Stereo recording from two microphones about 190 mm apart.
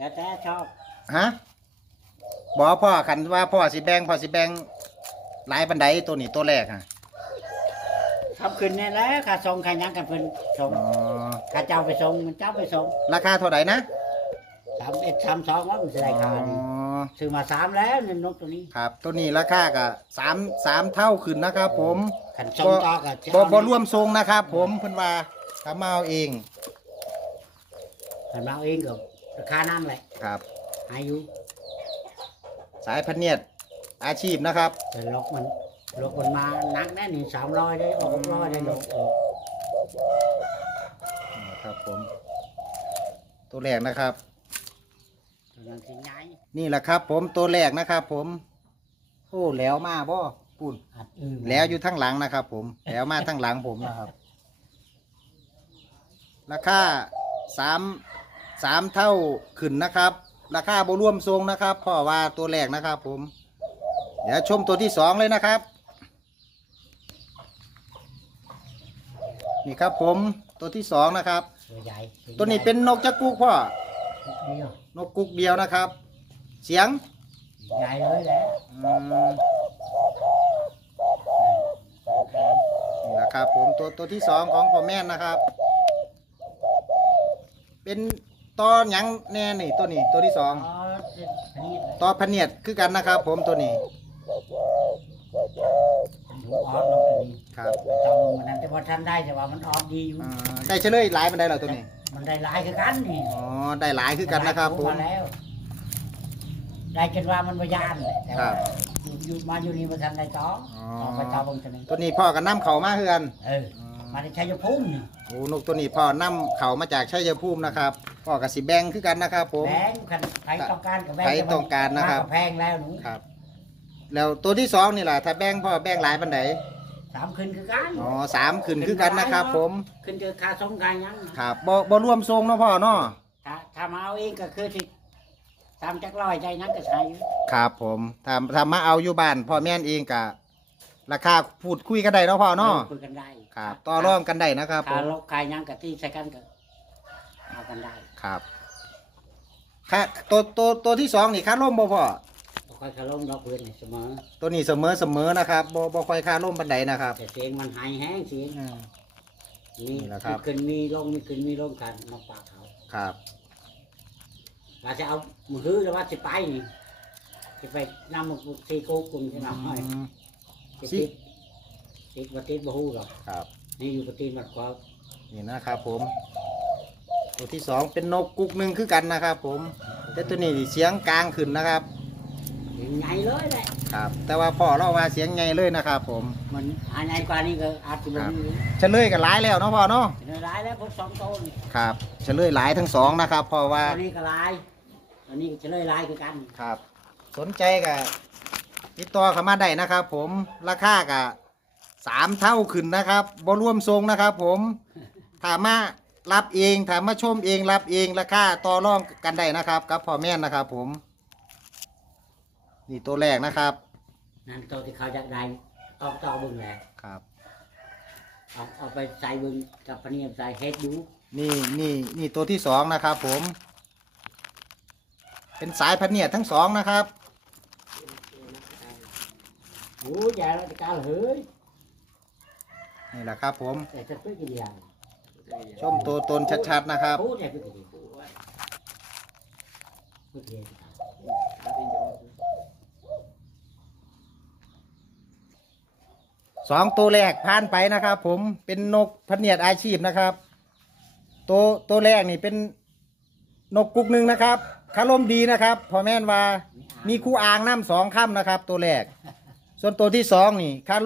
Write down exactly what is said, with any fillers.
แล้วแต่ชอบฮะบอกพ่อขันว่าพ่อสิแบ่งพ่อสิแบ่งหลายปันไดตัวนี้ตัวแรกอ่ะทำขึ้นเนี่ยแล้วค่าส่งค่ายังกันเพิ่นส่งค่าเจ้าไปส่งมันเจ้าไปส่งราคาเท่าไหร่นะสามเอ็ดสามสองว่ามันจะได้ค่านี่ซื้อมาสามแล้วเงินนกตัวนี้ครับตัวนี้ราคาก็สามสามเท่าขึ้นนะครับผมขันส่งต่อกับบ่บ่ร่วมส่งนะครับผมเพิ่นว่าทำมาเอาเองทำมาเอาเองกับราคานั่นแหละครับอายุสายพันเนียดอาชีพนะครับแต่ล็อกมันล็อกมันมานักแน่นี่สามร้อยได้ออกร้อยได้ล็อกออกครับผมตัวแรกนะครับนี่แหละครับผมตัวแรกนะครับผมโอ้แล้วมาบ่ปุ่นแล้วอยู่ทั้งหลังนะครับผมแล้วมาทั้งหลังผมนะครับราคาสามสามเท่าขึ้นนะครับราคาบ่ร่วมทรงนะครับเพราะว่าตัวแรกนะครับผมเดี๋ยวชมตัวที่สองเลยนะครับนี่ครับผมตัวที่สองนะครับตัวนี้เป็นนกจักกุกพ่อนกกุกเดียวนะครับเสียงใหญ่เลยแหละนี่แหละครับผมตัวตัวที่สองของพ่อแม่นะครับเป็นตอหยังแน่นี่ตัวนี้ตัวที่สองตอพเนียดคือกันนะครับผมตัวนี้ครับจองมันนั่นแต่พอท่านได้แต่ว่ามันออกดีอยู่ได้เฉลยหลายมันได้เหรอตัวนี้มันได้หลายคือกันนี่อ๋อได้หลายคือกันนะครับผมได้จนว่ามันพยานแต่ว่าอยู่มาอยู่นี่มาทำได้จ้อต่อไปจ้อบงตัวนี้ตัวนี้พ่อกับน้ำเขามาเฮือนเออมาจากชัยภูมินี่โอ้นกตัวนี้พ่อน้ำเขามาจากชัยภูมินะครับพ่อกับสีแบงคือกันนะครับผมแบงกันใครต้องการกับแบงใครต้องการนะครับแพงแล้วหนูครับแล้วตัวที่สองนี่แหละถ้าแบงพ่อแบงหลายปันไหนสามขึ้นคือกันอ๋อสามขึ้นคือกันนะครับผมขึ้นเจอค่าส่งกันยังครับบ่บ่รวมส่งเนาะพ่อเนาะถ้าถ้ามาเอาเองก็คือที่ตามจักรลอยใจนักก็ใช้ครับผมถ้าถ้ามาเอาอยู่บ้านพ่อแม่เองกับราคาพูดคุยกันได้เนาะพ่อเนาะคุยกันได้ครับต่อรองกันได้นะครับผมลกขายยังกับที่ใช้กันก็เอากันได้ครับค่ะตัวตัวตัวที่สองนี่ค่าล่มบ่พ่อค่อยคาร่มดอกพื้นเสมอตัวนี้เสมอเสมอนะครับบ่บ่ค่อยคาร่มบันไดนะครับแต่เสียงมันหายแห้งเสียงนี่แหละครับขึ้นมีลงมีขึ้นมีลงกันมาปากเขาครับเราจะเอามือถือหรือว่าจะไปนี่จะไปนำมือซีโก้กุนใช่ไหมติดติดวัดติดบ่ฮู้หรอกครับนี่อยู่วัดติดวัดกว่านี่นะครับผมตัวที่สองเป็นนกกุกหนึ่งคือกันนะครับผมแต่ตัวนี้เสียงกลางขึ้นนะครับเสียงใหญ่เลยแหละครับแต่ว่าพ่อเราว่าเสียงใหญ่เลยนะครับผมมันอันใหญ่กว่านี้ก็อาจจะเป็นเฉลยกันหลายแล้วเนาะพ่อเนาะเฉลยหลายแล้วพบสองต้นครับเฉลยหลายทั้งสองนะครับเพราะว่าอันนี้ก็หลายอันนี้เฉลยหลายคือกันครับสนใจกับติดต่อเข้ามาได้นะครับผมราคากับสามเท่าขึ้นนะครับบ่รวมทรงนะครับผมถามมารับเองถามมาชมเองรับเองราคาต่อรองกันได้นะครับกับพ่อแม่นะครับผมนี่ตัวแรกนะครับนั่นตัวที่เขาจะได้ออกต่อบึงแหละครับเอาเอาไปใส่บึงกับปนีใส่เฮ็ดดูนี่นี่นี่ตัวที่สองนะครับผมเป็นสายพันธุ์เนี่ยทั้งสองนะครับโอ้ยใหญ่แล้วจะกล้าเฮ้ยนี่แหละครับผมแต่จะตื้อกี่อย่างชมตัวตนชัดๆนะครับสองตัวแรกผ่านไปนะครับผมเป็นนกพันเนียดอาชีพนะครับตัวตัวแรกนี่เป็นนกกุกหนึ่งนะครับคารมดีนะครับพอแม่นว่ามีคู่อ่างน้ำสองค่ำนะครับตัวแรกส่วนตัวที่สองนี่คา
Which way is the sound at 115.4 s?
5° right (ahead or behind).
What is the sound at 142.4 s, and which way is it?
Speech, 5° left (ahead or behind).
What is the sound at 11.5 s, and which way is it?
Speech, 50° left (ahead or behind).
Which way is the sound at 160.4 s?
65° left (ahead or behind).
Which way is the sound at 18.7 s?
10° right (ahead or behind).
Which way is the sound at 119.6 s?
65° left (ahead or behind).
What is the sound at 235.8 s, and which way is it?
Speech, centre (ahead or behind).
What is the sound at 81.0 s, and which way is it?
Bird, 10° right (ahead or behind).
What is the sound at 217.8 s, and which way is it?
Crowing, 50° right (ahead or behind).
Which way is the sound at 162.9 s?
5° right (ahead or behind).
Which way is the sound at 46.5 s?
5° right (ahead or behind).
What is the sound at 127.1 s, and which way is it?
Speech, 70° left (ahead or behind).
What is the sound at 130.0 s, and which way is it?
Speech, 65° left (ahead or behind).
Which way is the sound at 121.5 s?
Centre (ahead or behind).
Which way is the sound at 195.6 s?
60° left (ahead or behind).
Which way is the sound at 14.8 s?
60° left (ahead or behind).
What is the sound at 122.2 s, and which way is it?
Speech, 60° left (ahead or behind).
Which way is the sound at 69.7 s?
Centre (ahead or behind).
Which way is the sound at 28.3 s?
65° left (ahead or behind).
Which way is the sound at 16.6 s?
10° right (ahead or behind).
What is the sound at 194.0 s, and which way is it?
Speech, 60° left (ahead or behind).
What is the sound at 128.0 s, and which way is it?
Speech, centre (ahead or behind).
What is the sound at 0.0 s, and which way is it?
Speech, 50° left (ahead or behind).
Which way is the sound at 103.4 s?
Centre (ahead or behind).